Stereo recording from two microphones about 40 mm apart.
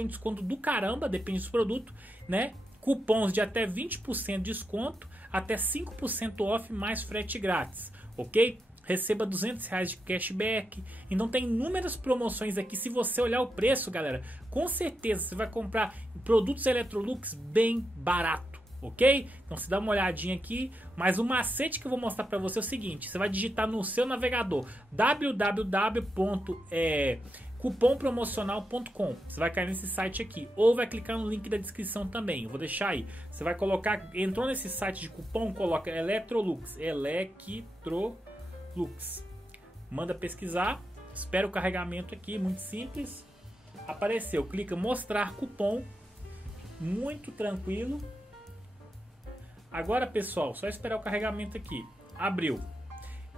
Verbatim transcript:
desconto do caramba, depende do produto, né? Cupons de até vinte por cento de desconto, até cinco por cento off mais frete grátis, ok? Receba duzentos reais de cashback. Então tem inúmeras promoções aqui. Se você olhar o preço, galera, com certeza você vai comprar produtos Electrolux bem barato, ok? Então você dá uma olhadinha aqui. Mas o macete que eu vou mostrar para você é o seguinte: você vai digitar no seu navegador w w w ponto cupom promocional ponto com. Você vai cair nesse site aqui, ou vai clicar no link da descrição também, eu vou deixar aí. Você vai colocar, entrou nesse site de cupom, coloca Electrolux, Electrolux, manda pesquisar, espera o carregamento aqui, muito simples. Apareceu, clica mostrar cupom, muito tranquilo. Agora, pessoal, só esperar o carregamento aqui. Abriu.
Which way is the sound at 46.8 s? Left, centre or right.
Right.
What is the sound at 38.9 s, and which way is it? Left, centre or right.
Speech, right.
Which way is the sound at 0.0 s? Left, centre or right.
Right.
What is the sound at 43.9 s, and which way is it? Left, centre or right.
Speech, right.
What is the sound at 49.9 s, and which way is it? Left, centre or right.
Speech, right.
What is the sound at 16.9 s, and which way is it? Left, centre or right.
Music, right.